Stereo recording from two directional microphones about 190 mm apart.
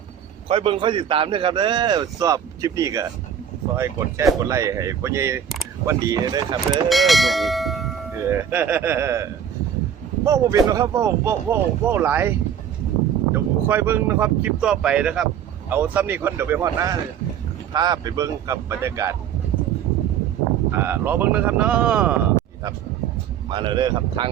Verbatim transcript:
คอยเบิ่งคอยติดตามด้วยครับเด้อชอบคลิปนี้ก็คอยกดแชร์กดไลค์ให้พ่อใหญ่วันดีเด้อครับเด้อมื้อนี้เออเว้าบ่เป็นนะครับเว้าเว้าเว้าเว้าหลายเดี๋ยวคอยเบิ่งนะครับคลิปต่อไปนะครับเอาซ้ำนี้ก่อนเดี๋ยวไปฮอดหน้าพาไปเบิ่งกับบรรยากาศอ่ารอเบิ่งนะครับเนาะครับมาเลยเด้อครับทาง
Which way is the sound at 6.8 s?
Centre (ahead or behind).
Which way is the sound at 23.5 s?
25° right (ahead or behind).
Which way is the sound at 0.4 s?
30° right (ahead or behind).